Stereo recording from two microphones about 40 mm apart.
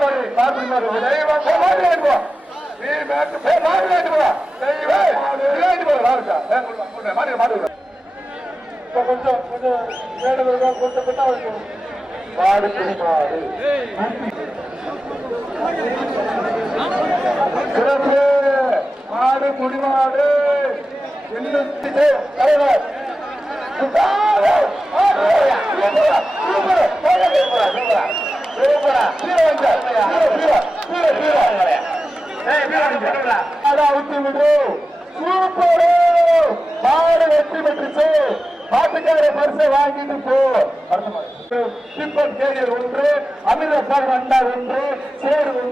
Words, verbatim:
கொஞ்சம் கொஞ்சம் மேடம் கொஞ்சம் கிட்ட வைக்கும் மாடு மாடு சிறப்பு மாடு குடிமாடு எண்ணூத்தி தலைவர் சூப்பர் மாடு வெற்றி பெற்றுச்சு. பாட்டுக்கார பரிசை வாங்கிட்டு போ. ஒன்று அமிர்த சார் வண்டா ஒன்று சேர்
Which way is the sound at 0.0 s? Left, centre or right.
Centre.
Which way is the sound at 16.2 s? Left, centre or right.
Centre.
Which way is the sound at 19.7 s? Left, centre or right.
Centre.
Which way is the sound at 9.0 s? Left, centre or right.
Centre.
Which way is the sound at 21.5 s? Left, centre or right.
Centre.